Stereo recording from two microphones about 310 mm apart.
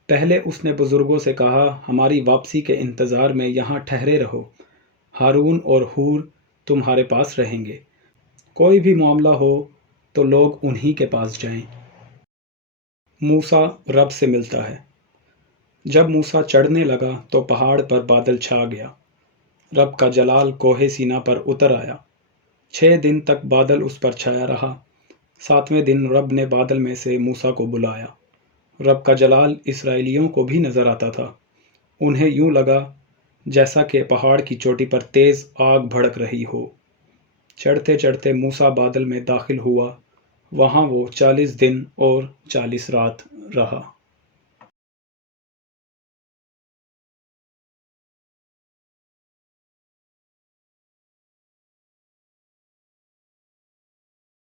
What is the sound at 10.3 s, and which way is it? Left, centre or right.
Speech, right.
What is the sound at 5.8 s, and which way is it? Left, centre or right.
Speech, right.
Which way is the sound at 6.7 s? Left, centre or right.
Right.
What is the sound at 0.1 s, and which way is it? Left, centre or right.
Speech, right.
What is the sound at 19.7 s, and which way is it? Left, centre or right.
Speech, right.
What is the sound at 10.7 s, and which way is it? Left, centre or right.
Speech, right.